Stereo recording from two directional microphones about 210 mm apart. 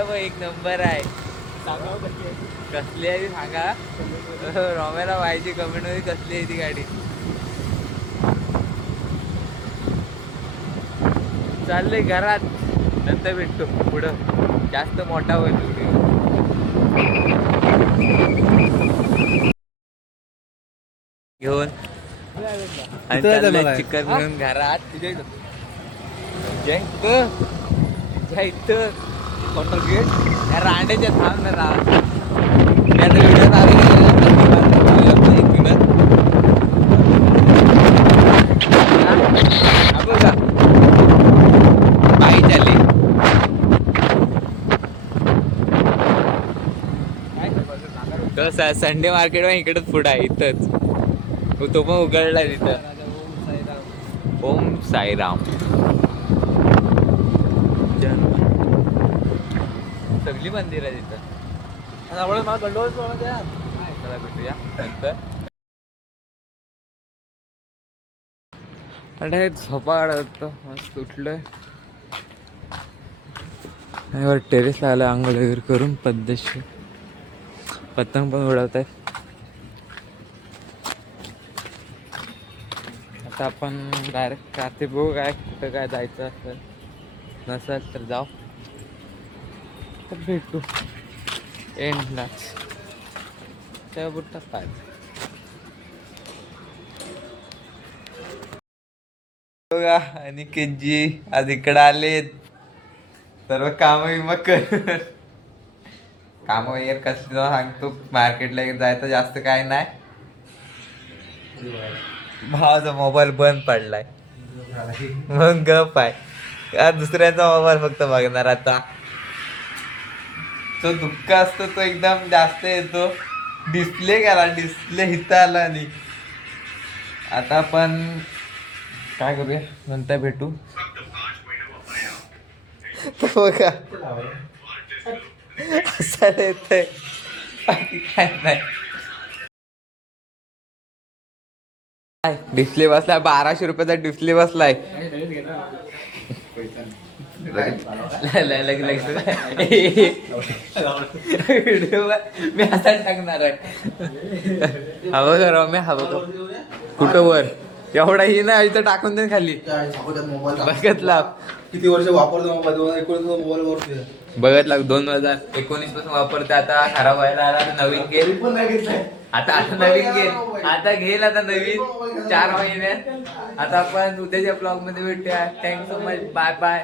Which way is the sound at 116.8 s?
Centre (ahead or behind).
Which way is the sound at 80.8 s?
25° left (ahead or behind).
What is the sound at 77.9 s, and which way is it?
A man's voice, 40° right (ahead or behind).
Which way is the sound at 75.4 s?
35° right (ahead or behind).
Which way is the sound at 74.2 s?
15° right (ahead or behind).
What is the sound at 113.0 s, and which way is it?
Speech, 15° right (ahead or behind).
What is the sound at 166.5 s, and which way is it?
A man's voice, 10° left (ahead or behind).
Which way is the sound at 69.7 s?
15° left (ahead or behind).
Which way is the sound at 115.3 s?
10° right (ahead or behind).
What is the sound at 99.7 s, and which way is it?
A man's voice, 10° left (ahead or behind).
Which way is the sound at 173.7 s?
10° left (ahead or behind).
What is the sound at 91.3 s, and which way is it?
Keys jangling, centre (ahead or behind).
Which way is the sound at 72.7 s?
15° left (ahead or behind).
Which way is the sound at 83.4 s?
10° left (ahead or behind).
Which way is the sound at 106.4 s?
5° left (ahead or behind).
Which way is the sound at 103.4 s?
10° left (ahead or behind).